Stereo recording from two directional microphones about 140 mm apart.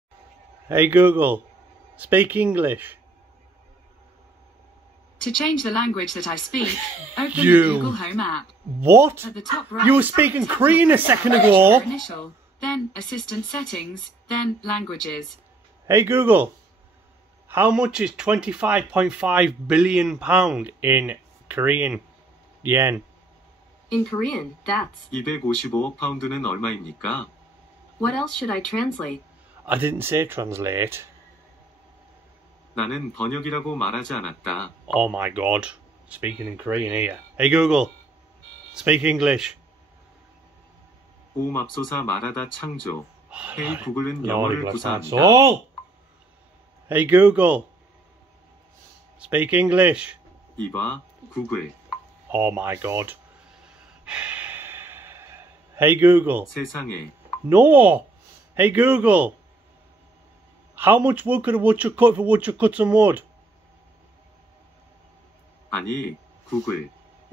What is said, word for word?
Hey Google, speak English. To change the language that I speak, open you. the Google Home app. What? At the top right, you were speaking Korean a second ago. Initial, then Assistant Settings, then Languages. Hey Google, how much is twenty-five point five billion pound in Korean yen? In Korean, that's 이백오십오 파운드는 얼마입니까? What else should I translate? I didn't say translate. 나는 번역이라고 말하지 않았다. Oh my god. Speaking in Korean here. Hey Google. Speak English. 오 맙소사 말하다 창조. Hey 구글은 영어를 구사합니다. Oh! Hey Google. Speak English. 이봐 구글. Oh my god. Hey Google. 세상에. No! Hey Google. How much wood could a woodchuck cut if a woodchuck cut some wood? 아니, 구글.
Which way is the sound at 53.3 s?
5° right (ahead or behind).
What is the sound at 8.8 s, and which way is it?
Speech, 20° right (ahead or behind).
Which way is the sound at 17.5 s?
10° right (ahead or behind).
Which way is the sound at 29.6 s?
15° right (ahead or behind).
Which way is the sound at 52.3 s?
15° right (ahead or behind).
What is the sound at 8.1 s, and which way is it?
Speech, 5° left (ahead or behind).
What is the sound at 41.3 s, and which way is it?
Speech, 15° left (ahead or behind).